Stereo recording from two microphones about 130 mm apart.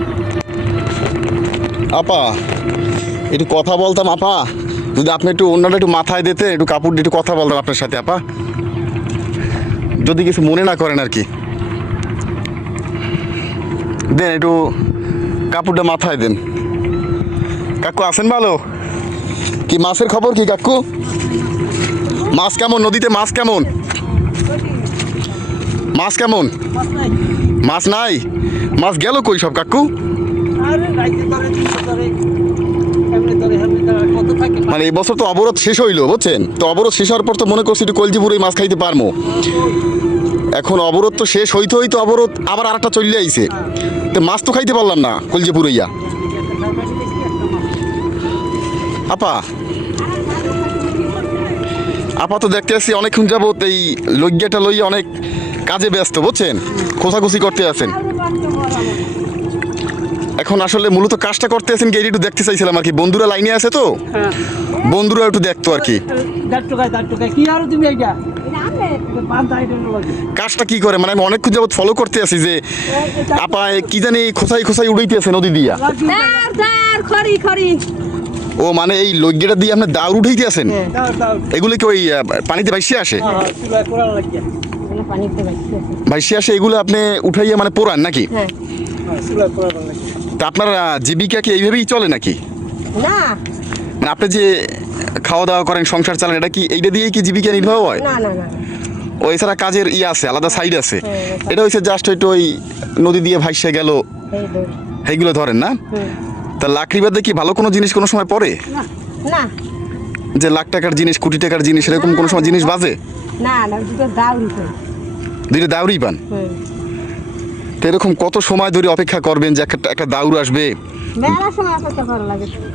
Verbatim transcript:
আপা একটু কথা বলতাম আপা, যদি আপনি একটু অন্যটা একটু মাথায় দিতে, একটু কাপড় দিয়ে একটু কথা বলতাম আপনার সাথে আপা, যদি কিছু মনে না করেন আর কি। দেন একটু কাপড়টা মাথায় দেন। কাকু আছেন ভালো? কি মাছের খবর কি কাকু? মাছ কেমন নদীতে? মাছ কেমন? মাছ কেমন? মাছ নাই? মাছ গেল কই সব কাকু? মানে এই বছর তো অবরোধ শেষ হইলো বুঝছেন, তো অবরোধ শেষ হওয়ার পর তো মনে করছি একটু কলজিপুরে মাছ খাইতে পারবো। এখন অবরোধ তো শেষ হইতে হইতো অবরোধ আবার আর একটা চলে আইছে, তো মাছ তো খাইতে পারলাম না কলজিপুরে ইয়া। আপা আপা তো দেখতে আসছি অনেকক্ষণ যাবত এই লইয়াটা লইয়া অনেক কাজে ব্যস্ত বুঝছেন, খোঁচাখুচি করতে আছেন। এখন আসলে মূলত কাজটা করতে আছেন কি একটু দেখতে চাইছিলাম আর কি, বন্ধুরা লাইনে আছে তো বন্ধুরা একটু দেখতো আর কি। কাজটা কি করে মানে আমি অনেকক্ষণ যাবত ফলো করতে আছি যে আপা কি জানি খোঁচাই খোঁচাই উড়াইতে আছে নদী দিয়া। ও মানে এই লইয়াটা দিয়ে আপনি দাউর উঠাইতে আছেন, এগুলো কি ওই পানিতে ভাইসে আসে? ভাইসে আসে এগুলো আপনি উঠাইয়া মানে পোড়ান নাকি? তা আপনার জীবিকা কি এইভাবেই চলে নাকি? না মানে আপনি যে খাওয়া দাওয়া করেন সংসার চালান এটা কি এইটা দিয়েই কি জীবিকা নির্বাহ হয়? না না না, ও এছাড়া কাজের ইয়ে আছে আলাদা সাইড আছে? এটা হচ্ছে জাস্ট ওইটা ওই নদী দিয়ে ভাইসে গেল এইগুলো ধরেন না? তা লাকড়ি বাদে কি ভালো কোনো জিনিস কোনো সময় পড়ে না? যে লাখ টাকার জিনিস কোটি টাকার জিনিস এরকম কোনো সময় জিনিস বাজে না? না দুটো দাউরি পান, দুটো দাউরি পান। তো এরকম কত সময় ধরে অপেক্ষা করবেন যে একটা একটা দাউর আসবে? মেলা সময় অপেক্ষা করা লাগে।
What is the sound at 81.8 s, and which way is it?
Speech, 20° left (ahead or behind).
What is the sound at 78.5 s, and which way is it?
Speech, 30° left (ahead or behind).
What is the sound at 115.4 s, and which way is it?
Speech, 20° left (ahead or behind).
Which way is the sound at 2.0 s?
65° left (ahead or behind).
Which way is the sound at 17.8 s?
70° left (ahead or behind).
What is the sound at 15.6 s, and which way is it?
Speech, 50° left (ahead or behind).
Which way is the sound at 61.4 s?
25° left (ahead or behind).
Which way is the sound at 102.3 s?
30° left (ahead or behind).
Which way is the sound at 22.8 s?
25° left (ahead or behind).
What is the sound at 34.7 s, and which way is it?
Speech, 15° left (ahead or behind).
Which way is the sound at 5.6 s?
25° left (ahead or behind).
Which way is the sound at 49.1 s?
30° left (ahead or behind).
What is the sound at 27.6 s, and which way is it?
Speech, 25° left (ahead or behind).